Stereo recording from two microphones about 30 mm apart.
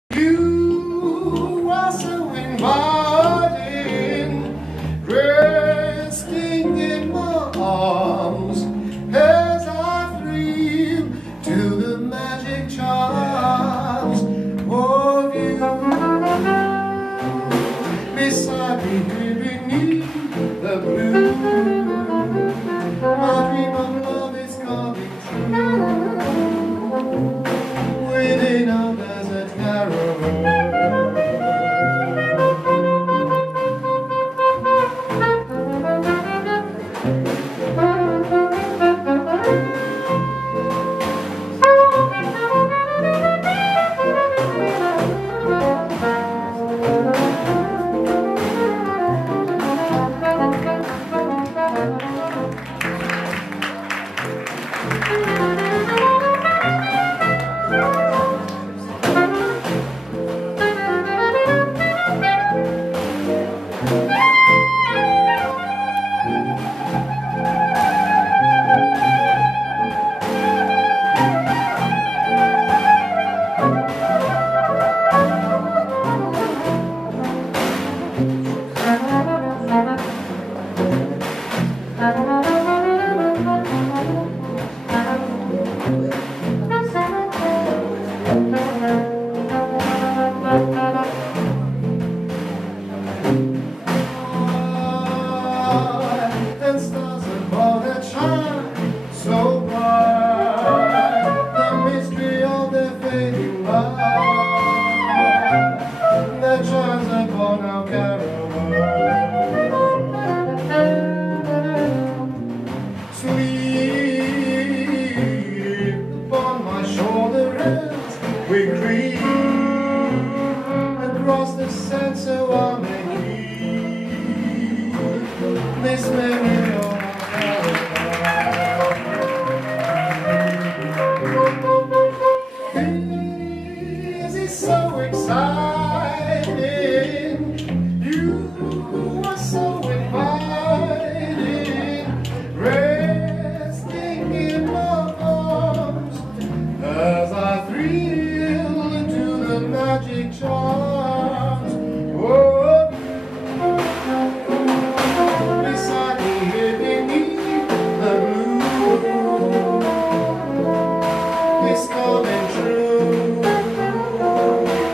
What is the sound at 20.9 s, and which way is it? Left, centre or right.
Music, left.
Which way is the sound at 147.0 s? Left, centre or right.
Centre.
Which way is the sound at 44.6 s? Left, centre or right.
Centre.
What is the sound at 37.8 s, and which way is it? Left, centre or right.
Brass instrument, centre.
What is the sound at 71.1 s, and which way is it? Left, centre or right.
Music, centre.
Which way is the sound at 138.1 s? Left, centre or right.
Centre.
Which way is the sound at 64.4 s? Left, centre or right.
Centre.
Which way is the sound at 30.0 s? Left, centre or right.
Centre.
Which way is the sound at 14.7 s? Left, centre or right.
Left.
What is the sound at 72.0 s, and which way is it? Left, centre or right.
Music, centre.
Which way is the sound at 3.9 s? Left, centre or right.
Left.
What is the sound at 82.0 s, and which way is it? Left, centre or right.
Music, centre.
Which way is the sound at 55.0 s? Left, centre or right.
Centre.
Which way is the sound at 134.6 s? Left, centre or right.
Centre.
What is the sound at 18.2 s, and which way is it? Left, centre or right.
Music, left.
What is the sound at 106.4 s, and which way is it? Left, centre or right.
Music, centre.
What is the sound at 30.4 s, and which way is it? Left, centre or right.
Music, centre.